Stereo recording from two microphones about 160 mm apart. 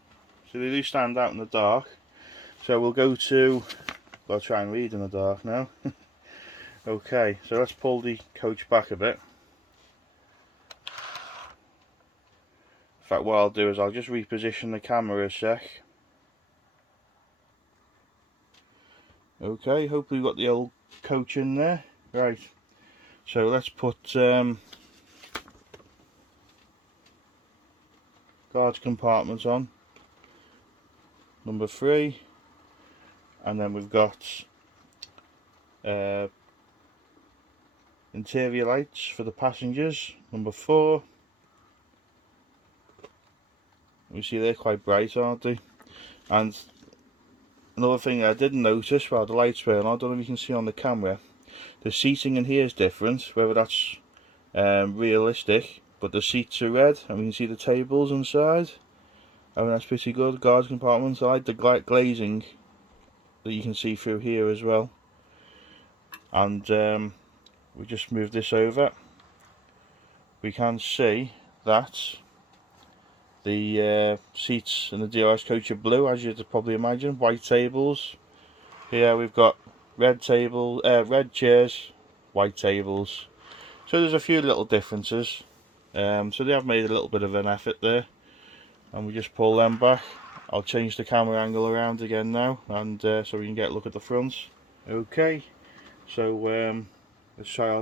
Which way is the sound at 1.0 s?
15° right (ahead or behind).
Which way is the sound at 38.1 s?
55° right (ahead or behind).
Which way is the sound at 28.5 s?
60° right (ahead or behind).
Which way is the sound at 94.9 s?
65° right (ahead or behind).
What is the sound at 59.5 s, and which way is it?
Speech, 45° right (ahead or behind).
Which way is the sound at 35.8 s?
50° right (ahead or behind).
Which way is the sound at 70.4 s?
45° right (ahead or behind).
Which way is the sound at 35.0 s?
50° right (ahead or behind).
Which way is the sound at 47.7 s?
50° right (ahead or behind).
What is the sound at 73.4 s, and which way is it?
Speech, 30° right (ahead or behind).